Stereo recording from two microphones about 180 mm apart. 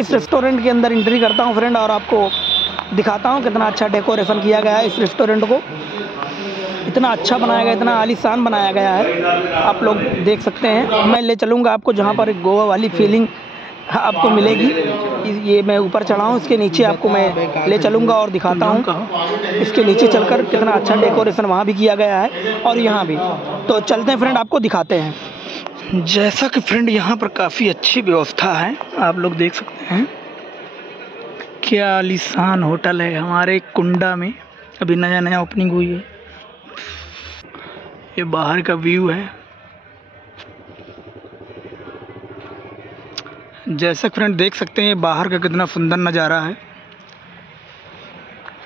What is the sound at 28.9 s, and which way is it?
Speech, 15° left (ahead or behind).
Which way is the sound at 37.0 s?
25° left (ahead or behind).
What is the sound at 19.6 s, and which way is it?
Speech, 5° right (ahead or behind).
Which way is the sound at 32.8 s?
10° left (ahead or behind).